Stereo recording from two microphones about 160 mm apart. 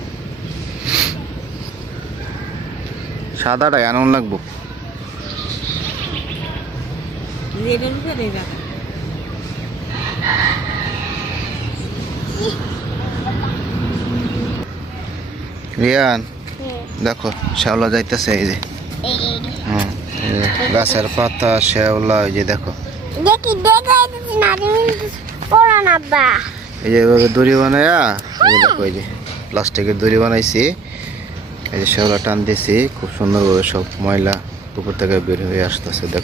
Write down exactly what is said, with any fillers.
সাদাটা কেমন লাগবো? রিয়ান দেখো শ্যাওলা যাইতেছে, এই যে হ্যাঁ গাছের পাতা শ্যাওলা, এই যে দেখো এই যে এভাবে দড়ি বানায়া, এই দেখো এই যে প্লাস্টিকের দড়ি বানাইছি, এই যে শ্যাওলা টান দিছি, খুব সুন্দরভাবে সব ময়লা উপর থেকে বের হয়ে আসতেছে। দেখো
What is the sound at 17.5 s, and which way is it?
Speech, centre (ahead or behind).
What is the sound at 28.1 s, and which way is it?
Speech, 25° right (ahead or behind).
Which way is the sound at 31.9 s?
25° right (ahead or behind).